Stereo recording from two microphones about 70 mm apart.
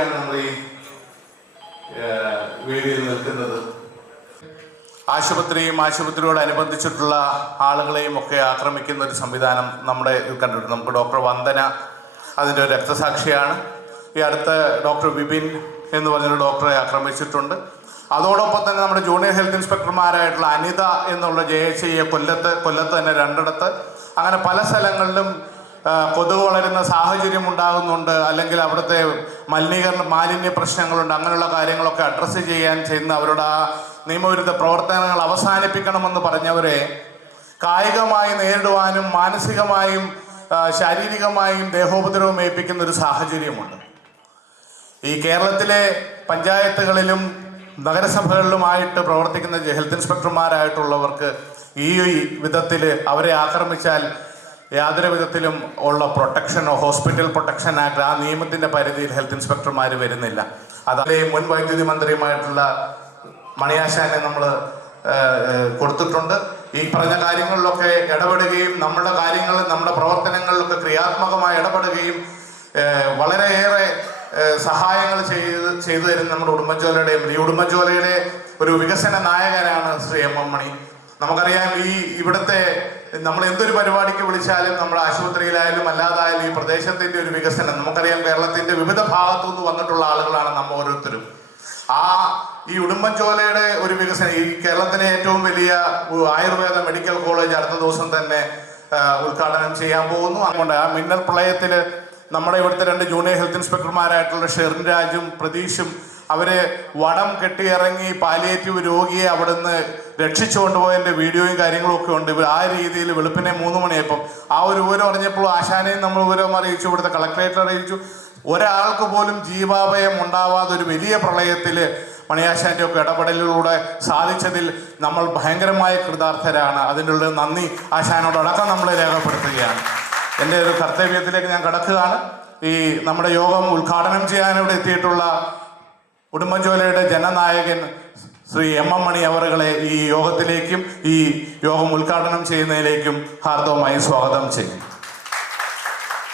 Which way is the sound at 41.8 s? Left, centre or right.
Right.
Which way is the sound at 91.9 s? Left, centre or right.
Right.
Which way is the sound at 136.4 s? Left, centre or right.
Right.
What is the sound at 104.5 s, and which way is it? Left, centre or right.
A man's voice, right.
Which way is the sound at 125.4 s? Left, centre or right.
Right.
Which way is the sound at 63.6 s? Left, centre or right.
Right.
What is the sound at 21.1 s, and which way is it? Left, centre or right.
A man's voice, right.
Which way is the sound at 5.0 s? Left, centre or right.
Right.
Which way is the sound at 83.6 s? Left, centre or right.
Right.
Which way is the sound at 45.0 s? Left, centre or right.
Right.